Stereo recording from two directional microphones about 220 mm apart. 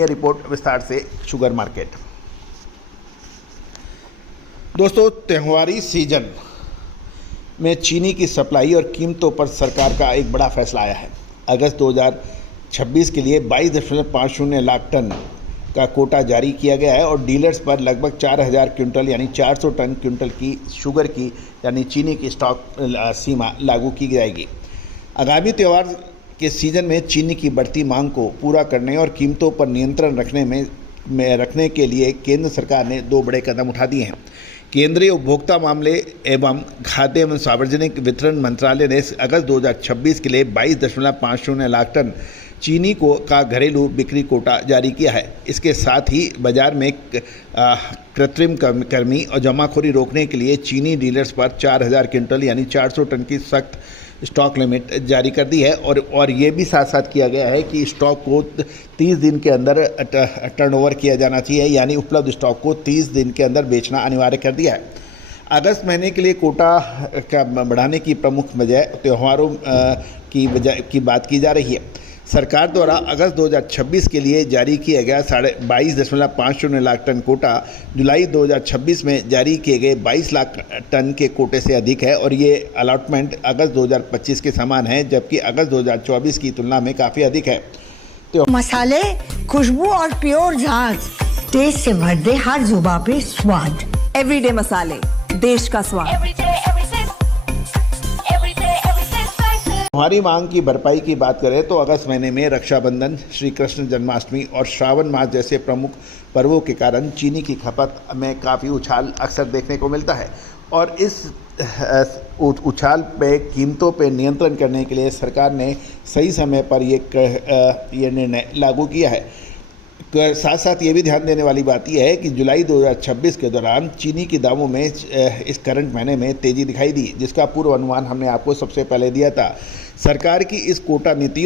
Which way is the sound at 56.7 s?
20° left (ahead or behind).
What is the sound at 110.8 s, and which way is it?
A man's voice, 10° left (ahead or behind).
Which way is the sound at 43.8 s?
55° left (ahead or behind).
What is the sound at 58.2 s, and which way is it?
A man's voice, 45° left (ahead or behind).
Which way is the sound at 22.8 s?
30° left (ahead or behind).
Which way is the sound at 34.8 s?
55° left (ahead or behind).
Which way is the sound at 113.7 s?
20° left (ahead or behind).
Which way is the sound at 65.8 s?
45° left (ahead or behind).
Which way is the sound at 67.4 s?
40° left (ahead or behind).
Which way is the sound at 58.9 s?
20° left (ahead or behind).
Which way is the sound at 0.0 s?
20° left (ahead or behind).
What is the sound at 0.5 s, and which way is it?
A man's voice, 5° left (ahead or behind).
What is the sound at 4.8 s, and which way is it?
A man's voice, 45° left (ahead or behind).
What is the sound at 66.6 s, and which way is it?
Speech, 25° left (ahead or behind).